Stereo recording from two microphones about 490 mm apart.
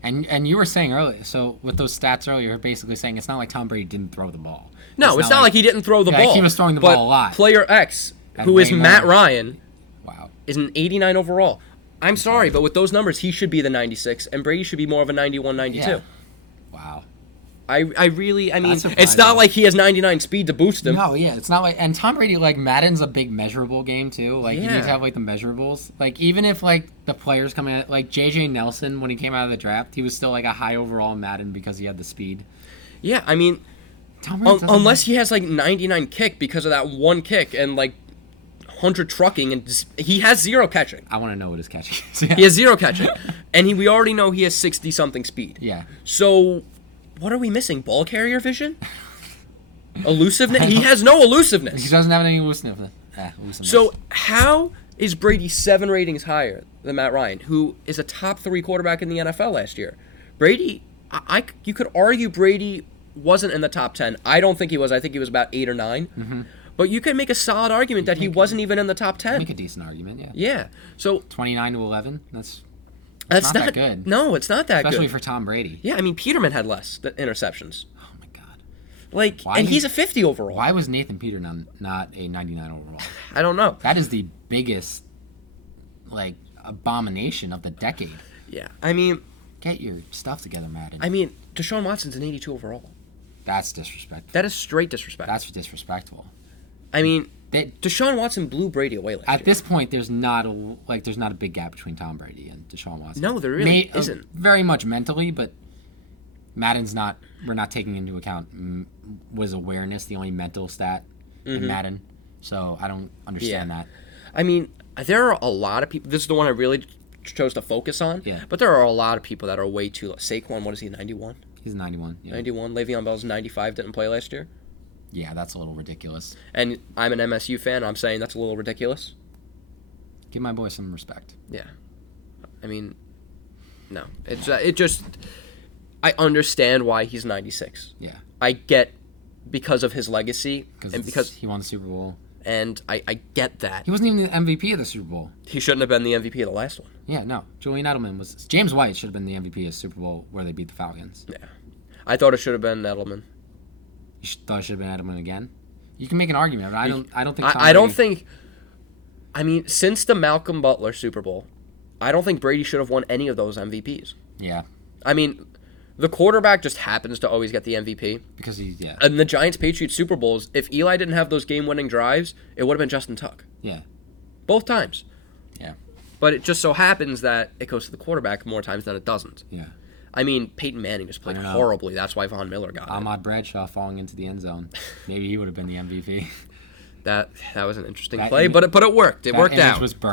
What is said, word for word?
And and you were saying earlier, so with those stats earlier, you're basically saying it's not like Tom Brady didn't throw the ball. No, it's, it's not, not like, like he didn't throw the yeah, ball. He was throwing the but ball a lot. Player X, and who is Matt more. Ryan, wow, is an eighty-nine overall. I'm sorry, but with those numbers, he should be the ninety-six, and Brady should be more of a ninety-one, ninety-two. Yeah. Wow. I, I really, I mean, it's not like he has ninety-nine speed to boost him. No, yeah, it's not like, and Tom Brady, like, Madden's a big measurable game, too. Like, yeah. you need to have, like, the measurables. Like, even if, like, the players coming out, like, J J Nelson, when he came out of the draft, he was still, like, a high overall in Madden because he had the speed. Yeah, I mean, Tom un- unless he has, like, ninety-nine kick because of that one kick and, like, one hundred trucking, and just, he has zero catching. I want to know what his catching is. Yeah. He has zero catching. And he, we already know he has sixty-something speed. Yeah. So... what are we missing? Ball carrier vision? Elusiveness? He has no elusiveness. He doesn't have any elusiveness. Ah, elusiveness. So how is Brady seven ratings higher than Matt Ryan, who is a top three quarterback in the N F L last year? Brady, I, I you could argue Brady wasn't in the top ten. I don't think he was. I think he was about eight or nine. Mm-hmm. But you could make a solid argument that he wasn't even in the top ten. Make a decent argument, yeah. Yeah. So twenty-nine to eleven. That's. That's not, not that good. No, it's not that Especially good. Especially for Tom Brady. Yeah, I mean, Peterman had less interceptions. Oh, my God. Like, why and he's a fifty overall. Why was Nathan Peterman not a ninety-nine overall? I don't know. That is the biggest, like, abomination of the decade. Yeah, I mean... get your stuff together, Madden. I mean, Deshaun Watson's an eighty-two overall. That's disrespectful. That is straight disrespect. That's disrespectful. I mean... They, Deshaun Watson blew Brady away last At year. This point, there's not a like there's not a big gap between Tom Brady and Deshaun Watson. No, there really May, isn't. Uh, very much mentally, but Madden's not. We're not taking into account m- was awareness the only mental stat mm-hmm. in Madden. So I don't understand yeah. that. I mean, there are a lot of people. This is the one I really chose to focus on. Yeah. But there are a lot of people that are way too low. Saquon, what is he? ninety-one. He's ninety-one. Yeah. ninety-one. Le'Veon Bell's ninety-five. Didn't play last year. Yeah, that's a little ridiculous. And I'm an M S U fan. I'm saying that's a little ridiculous. Give my boy some respect. Yeah. I mean, no. It's uh, it just... I understand why he's ninety-six. Yeah. I get because of his legacy. and because he won the Super Bowl. And I, I get that. He wasn't even the M V P of the Super Bowl. He shouldn't have been the M V P of the last one. Yeah, no. Julian Edelman was... James White should have been the M V P of the Super Bowl where they beat the Falcons. Yeah. I thought it should have been Edelman. You thought it should have been Edelman again? You can make an argument, but I don't. I don't think. Tom I, I don't think. I mean, since the Malcolm Butler Super Bowl, I don't think Brady should have won any of those M V Ps. Yeah. I mean, the quarterback just happens to always get the M V P because he. Yeah. And the Giants Patriots Super Bowls, if Eli didn't have those game-winning drives, it would have been Justin Tuck. Yeah. Both times. Yeah. But it just so happens that it goes to the quarterback more times than it doesn't. Yeah. I mean, Peyton Manning just played horribly. That's why Von Miller got it. Ahmad Bradshaw falling into the end zone. Maybe he would have been the M V P. that that was an interesting that play, image, but it, but it worked. It worked out. Was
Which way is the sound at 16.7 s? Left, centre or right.
Right.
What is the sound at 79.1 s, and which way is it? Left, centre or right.
Speech, left.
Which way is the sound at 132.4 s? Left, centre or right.
Left.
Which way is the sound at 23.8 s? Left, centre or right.
Right.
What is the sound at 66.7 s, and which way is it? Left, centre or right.
Speech, left.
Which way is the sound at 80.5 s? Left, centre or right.
Right.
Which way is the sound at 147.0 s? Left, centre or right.
Right.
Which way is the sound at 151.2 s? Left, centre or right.
Left.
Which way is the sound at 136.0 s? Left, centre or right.
Left.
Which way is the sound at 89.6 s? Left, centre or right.
Right.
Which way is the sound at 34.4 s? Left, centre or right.
Left.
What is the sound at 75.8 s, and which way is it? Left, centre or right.
Speech, left.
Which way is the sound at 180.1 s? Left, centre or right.
Left.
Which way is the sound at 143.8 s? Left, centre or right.
Right.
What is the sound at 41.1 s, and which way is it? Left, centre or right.
Speech, right.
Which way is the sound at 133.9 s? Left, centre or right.
Left.